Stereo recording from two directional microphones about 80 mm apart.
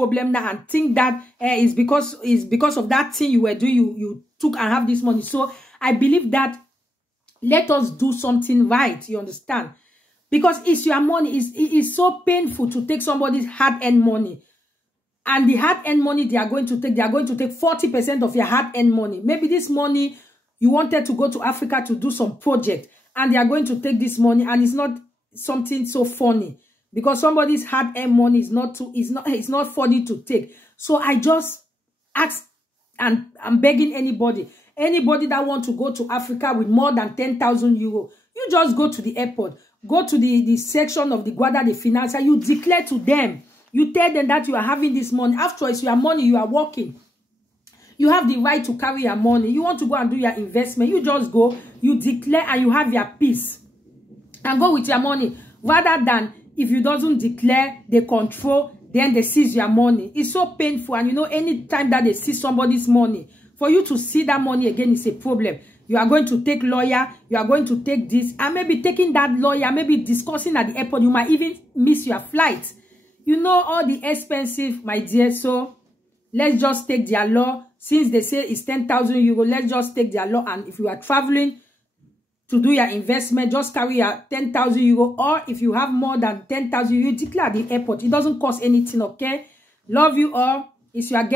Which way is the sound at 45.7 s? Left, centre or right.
Left.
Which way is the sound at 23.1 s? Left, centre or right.
Left.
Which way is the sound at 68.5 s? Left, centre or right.
Left.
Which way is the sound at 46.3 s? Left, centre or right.
Left.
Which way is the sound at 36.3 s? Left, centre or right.
Left.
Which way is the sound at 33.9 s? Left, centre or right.
Left.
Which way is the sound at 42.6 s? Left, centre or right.
Left.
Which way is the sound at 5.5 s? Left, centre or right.
Centre.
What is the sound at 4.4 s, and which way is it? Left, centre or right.
A woman's voice, centre.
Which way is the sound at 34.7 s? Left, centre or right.
Left.